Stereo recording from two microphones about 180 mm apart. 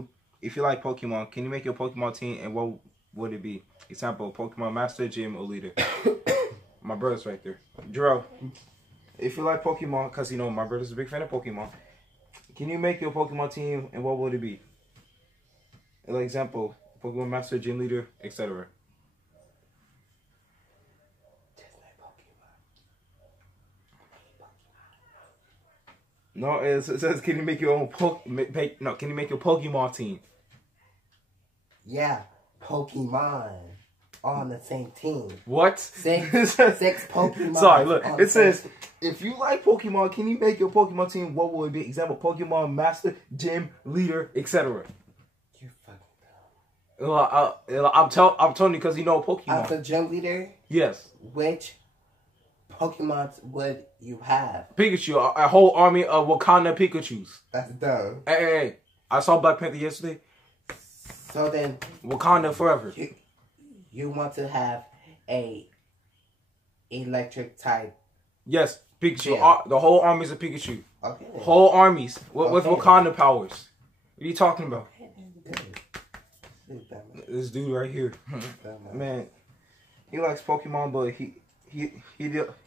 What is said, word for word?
if you like Pokemon, can you make your Pokemon team, and what would it be? Example, Pokemon Master, Gym, or Leader. My brother's right there. Jarrell, if you like Pokemon, because, you know, my brother's a big fan of Pokemon, can you make your Pokemon team, and what would it be? Like example, Pokemon Master, Gym Leader, et cetera. No, it says, can you make your own po make, no, can you make your Pokemon team? Yeah, Pokemon on the same team. What? Six, six Pokemon. Sorry, look, it says, if you like Pokemon, can you make your Pokemon team? What will it be? Example, Pokemon Master, Gym Leader, et cetera. You're fucking dumb. Uh, uh, I'm, tell I'm telling you because you know Pokemon. As a Gym Leader? Yes. Which Pokemon would you have? Pikachu, a, a whole army of Wakanda Pikachus. That's dumb. Hey, hey, hey, I saw Black Panther yesterday. So then, Wakanda forever. You, you want to have a electric type? Yes, Pikachu. Yeah. Uh, the whole armies of Pikachu. Okay. Then. Whole armies with, okay, with Wakanda then. powers. What are you talking about? Okay, this dude right here, man. He likes Pokemon, but he he he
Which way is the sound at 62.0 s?
Centre (ahead or behind).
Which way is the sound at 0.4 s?
5° right (ahead or behind).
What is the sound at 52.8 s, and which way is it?
Speech, 40° right (ahead or behind).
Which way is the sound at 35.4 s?
5° right (ahead or behind).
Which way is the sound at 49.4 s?
40° right (ahead or behind).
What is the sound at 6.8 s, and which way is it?
Speech, 5° right (ahead or behind).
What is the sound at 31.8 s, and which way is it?
Speech, 40° right (ahead or behind).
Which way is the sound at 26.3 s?
10° right (ahead or behind).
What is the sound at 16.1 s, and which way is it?
Speech, 10° right (ahead or behind).